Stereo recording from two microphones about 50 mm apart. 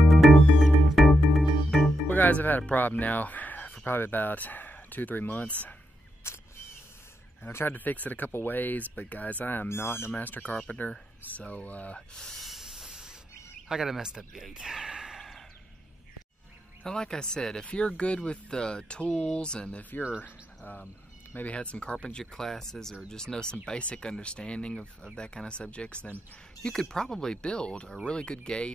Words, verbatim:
Well guys, I've had a problem now for probably about two, three months. And I've tried to fix it a couple ways, but guys, I am not a master carpenter, so uh, I got a messed up gate. Now, like I said, if you're good with the tools and if you're um, maybe had some carpentry classes or just know some basic understanding of, of that kind of subjects, then you could probably build a really good gate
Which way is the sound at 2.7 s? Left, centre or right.
Left.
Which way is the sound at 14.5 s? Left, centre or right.
Centre.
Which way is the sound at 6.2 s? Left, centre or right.
Left.